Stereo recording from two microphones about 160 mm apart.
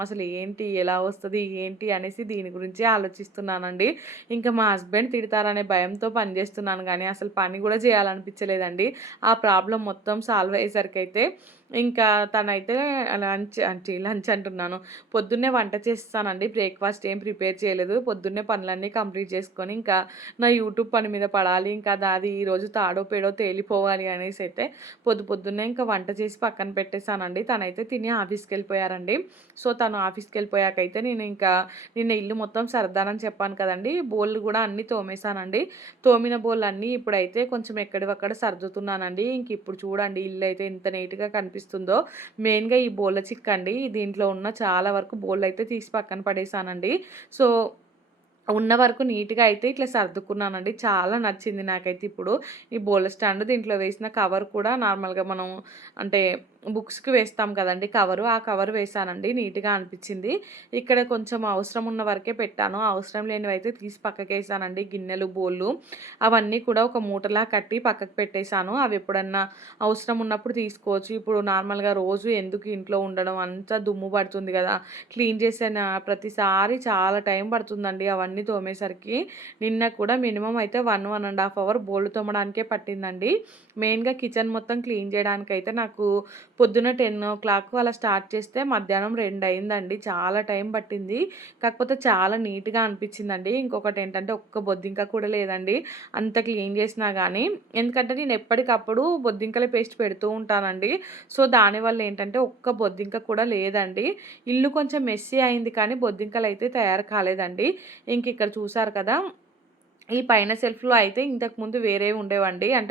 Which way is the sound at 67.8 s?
20° right (ahead or behind).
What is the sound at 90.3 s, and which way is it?
A woman's voice, 20° right (ahead or behind).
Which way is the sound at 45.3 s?
20° right (ahead or behind).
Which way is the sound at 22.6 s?
20° right (ahead or behind).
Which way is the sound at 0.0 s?
15° right (ahead or behind).